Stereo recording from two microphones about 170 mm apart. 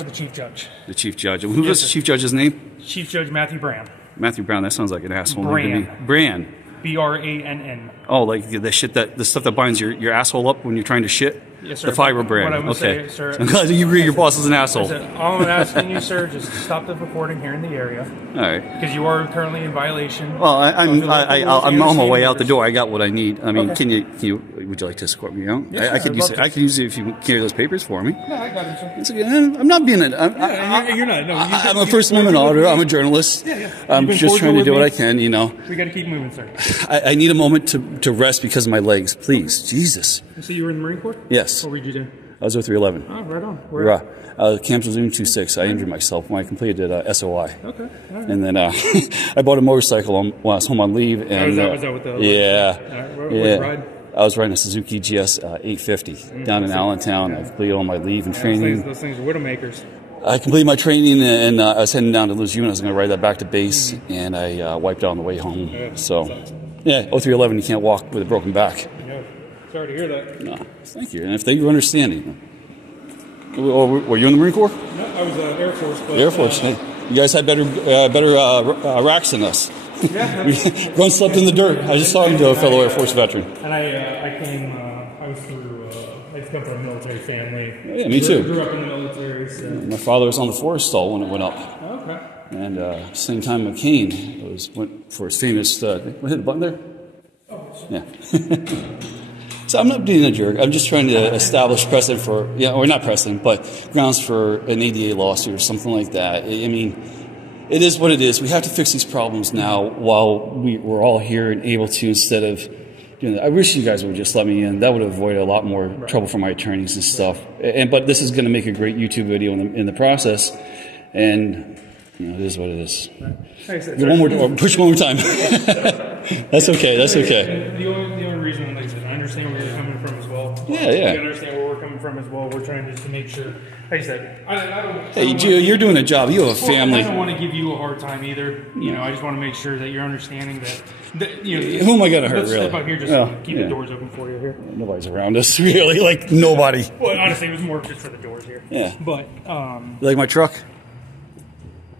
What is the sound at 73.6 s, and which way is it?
Speech, 20° right (ahead or behind).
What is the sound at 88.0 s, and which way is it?
A man's voice, 35° right (ahead or behind).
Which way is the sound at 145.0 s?
55° right (ahead or behind).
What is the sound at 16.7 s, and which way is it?
A man's voice, 5° left (ahead or behind).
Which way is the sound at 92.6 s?
30° right (ahead or behind).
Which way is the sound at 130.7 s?
50° right (ahead or behind).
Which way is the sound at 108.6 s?
30° right (ahead or behind).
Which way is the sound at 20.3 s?
15° right (ahead or behind).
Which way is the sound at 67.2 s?
15° right (ahead or behind).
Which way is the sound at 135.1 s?
35° right (ahead or behind).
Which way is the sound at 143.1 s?
60° right (ahead or behind).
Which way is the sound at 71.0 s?
25° right (ahead or behind).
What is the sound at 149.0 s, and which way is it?
Speech, 30° left (ahead or behind).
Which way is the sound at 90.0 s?
35° right (ahead or behind).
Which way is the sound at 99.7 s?
35° right (ahead or behind).